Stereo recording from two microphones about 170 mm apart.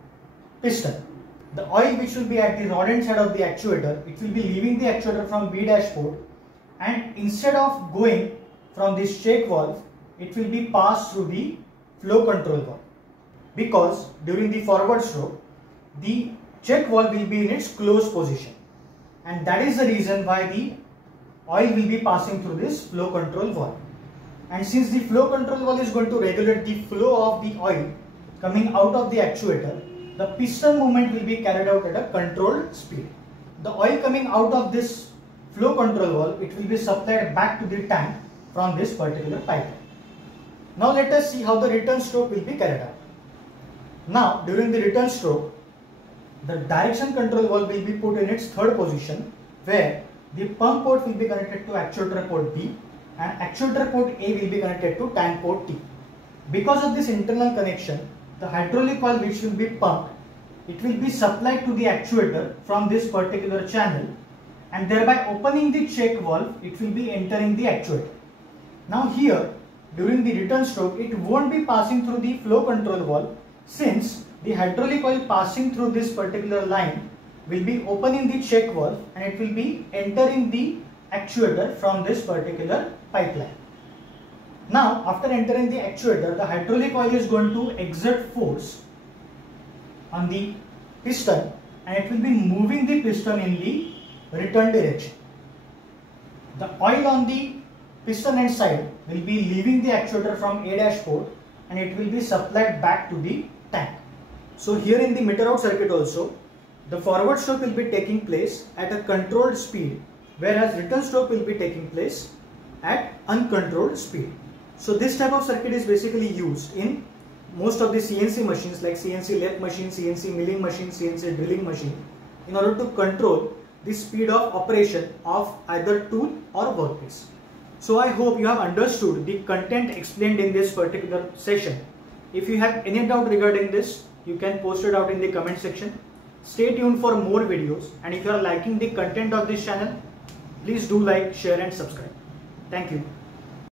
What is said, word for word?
piston. The oil which will be at the rod end side of the actuator, it will be leaving the actuator from B dash port, and instead of going from this check valve, it will be passed through the flow control valve, because during the forward stroke, the check valve will be in its closed position, and that is the reason why the oil will be passing through this flow control valve. And since the flow control valve is going to regulate the flow of the oil coming out of the actuator, the piston movement will be carried out at a controlled speed. The oil coming out of this flow control valve, it will be supplied back to the tank from this particular pipeline. Now let us see how the return stroke will be carried out. Now during the return stroke, the direction control valve will be put in its third position, where the pump port will be connected to actuator port B and actuator port A will be connected to tank port T. Because of this internal connection, the hydraulic oil which will be pumped, it will be supplied to the actuator from this particular channel, and thereby opening the check valve, it will be entering the actuator. Now here, during the return stroke, it won't be passing through the flow control valve, since the hydraulic oil passing through this particular line will be opening the check valve and it will be entering the actuator from this particular pipeline. Now after entering the actuator, the hydraulic oil is going to exert force on the piston and it will be moving the piston in the return direction. The oil on the piston end side will be leaving the actuator from A dash port and it will be supplied back to the tank. So here in the meter out circuit also, the forward stroke will be taking place at a controlled speed, whereas return stroke will be taking place at uncontrolled speed. So this type of circuit is basically used in most of the C N C machines, like C N C lathe machine, C N C milling machine, C N C drilling machine, in order to control the speed of operation of either tool or workpiece. So I hope you have understood the content explained in this particular session. If you have any doubt regarding this, you can post it out in the comment section. Stay tuned for more videos, and if you are liking the content of this channel, please do like, share and subscribe. Thank you.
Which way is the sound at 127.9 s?
15° left (ahead or behind).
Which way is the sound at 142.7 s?
5° left (ahead or behind).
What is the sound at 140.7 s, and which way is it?
A man's voice, 10° left (ahead or behind).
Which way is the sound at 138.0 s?
5° left (ahead or behind).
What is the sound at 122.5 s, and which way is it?
Speech, 20° left (ahead or behind).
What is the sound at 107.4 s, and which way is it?
Speech, 15° left (ahead or behind).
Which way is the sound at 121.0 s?
20° left (ahead or behind).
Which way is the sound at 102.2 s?
15° left (ahead or behind).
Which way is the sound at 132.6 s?
10° left (ahead or behind).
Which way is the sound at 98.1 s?
25° left (ahead or behind).